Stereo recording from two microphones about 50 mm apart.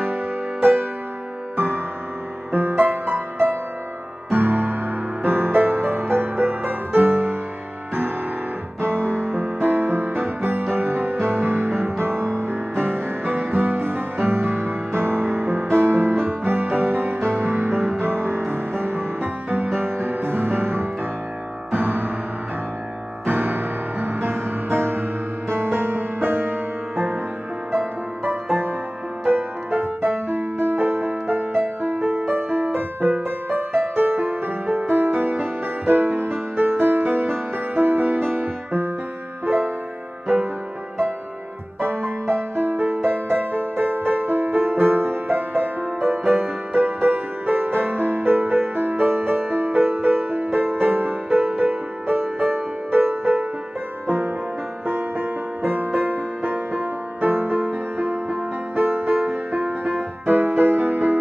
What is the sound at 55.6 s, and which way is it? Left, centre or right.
Music, right.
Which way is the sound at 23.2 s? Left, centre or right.
Right.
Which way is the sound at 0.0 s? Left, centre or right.
Right.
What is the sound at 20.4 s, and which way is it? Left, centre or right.
Music, right.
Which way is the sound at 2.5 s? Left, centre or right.
Right.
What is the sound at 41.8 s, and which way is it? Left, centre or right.
Music, right.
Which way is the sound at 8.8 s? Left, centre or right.
Right.